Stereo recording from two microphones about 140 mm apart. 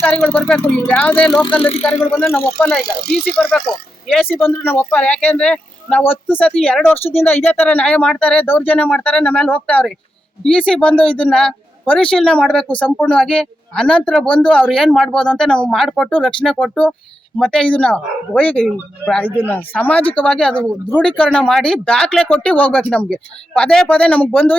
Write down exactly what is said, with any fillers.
ಅಧಿಕಾರಿಗಳು ಬರ್ಬೇಕು. ಯಾವುದೇ ಲೋಕಲ್ ಅಧಿಕಾರಿಗಳು ಬಂದ್ರೆ ನಾವು ಒಪ್ಪಲ್ಲ. ಈಗ ಡಿ ಸಿ ಬರ್ಬೇಕು, ಎ ಸಿ ಬಂದ್ರೆ ನಾವು ಒಪ್ಪಲ್ಲ. ಯಾಕೆಂದ್ರೆ ನಾವು ಹತ್ತು ಸತಿ ಎರಡು ವರ್ಷದಿಂದ ಇದೇ ತರ ನ್ಯಾಯ ಮಾಡ್ತಾರೆ, ದೌರ್ಜನ್ಯ ಮಾಡ್ತಾರೆ, ನಮ್ಮ ಮೇಲೆ ಹೋಗ್ತಾವ್ರಿ. ಡಿ ಸಿ ಬಂದು ಇದನ್ನ ಪರಿಶೀಲನೆ ಮಾಡ್ಬೇಕು ಸಂಪೂರ್ಣವಾಗಿ. ಅನಂತರ ಬಂದು ಅವ್ರು ಏನ್ ಮಾಡ್ಬೋದು ಅಂತ ನಾವು ಮಾಡಿಕೊಟ್ಟು ರಕ್ಷಣೆ ಕೊಟ್ಟು ಮತ್ತೆ ಇದನ್ನ ಇದನ್ನ ಸಾಮಾಜಿಕವಾಗಿ ಅದು ದೃಢೀಕರಣ ಮಾಡಿ ದಾಖಲೆ ಕೊಟ್ಟು ಹೋಗ್ಬೇಕು. ನಮ್ಗೆ ಪದೇ ಪದೇ ನಮಗ್ ಬಂದು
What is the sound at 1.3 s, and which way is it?
Speech, 30° left (ahead or behind).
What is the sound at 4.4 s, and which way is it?
A woman's voice, 15° left (ahead or behind).